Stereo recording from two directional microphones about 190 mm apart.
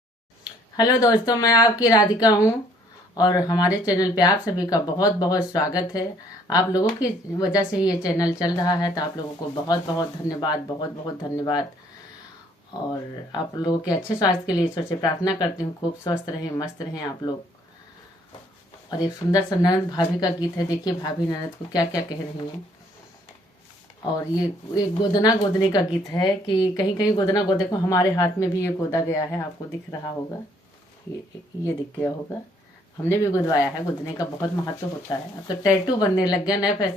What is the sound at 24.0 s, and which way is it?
Speech, 20° left (ahead or behind).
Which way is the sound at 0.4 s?
20° left (ahead or behind).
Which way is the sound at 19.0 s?
20° left (ahead or behind).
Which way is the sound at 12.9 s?
20° left (ahead or behind).